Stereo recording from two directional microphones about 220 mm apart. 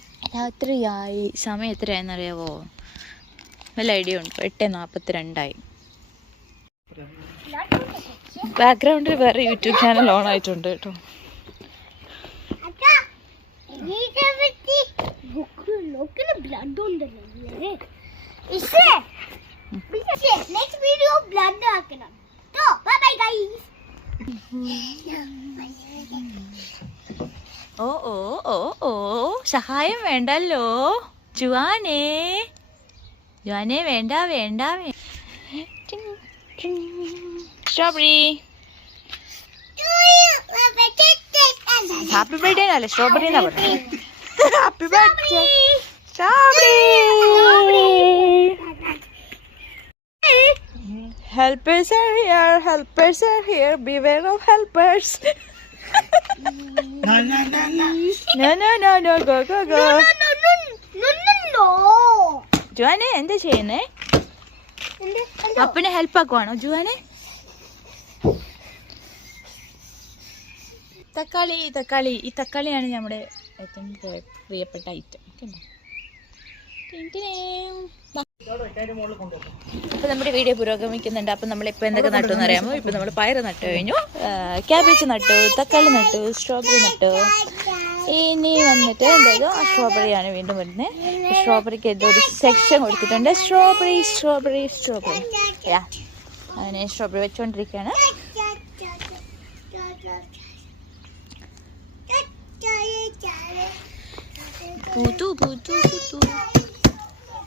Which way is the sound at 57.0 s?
40° right (ahead or behind).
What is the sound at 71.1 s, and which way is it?
A woman's voice, 20° left (ahead or behind).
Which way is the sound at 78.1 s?
35° left (ahead or behind).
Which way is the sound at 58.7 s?
10° right (ahead or behind).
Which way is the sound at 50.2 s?
25° left (ahead or behind).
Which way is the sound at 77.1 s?
20° left (ahead or behind).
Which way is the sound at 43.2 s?
10° right (ahead or behind).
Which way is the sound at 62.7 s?
10° left (ahead or behind).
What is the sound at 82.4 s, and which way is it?
Speech, centre (ahead or behind).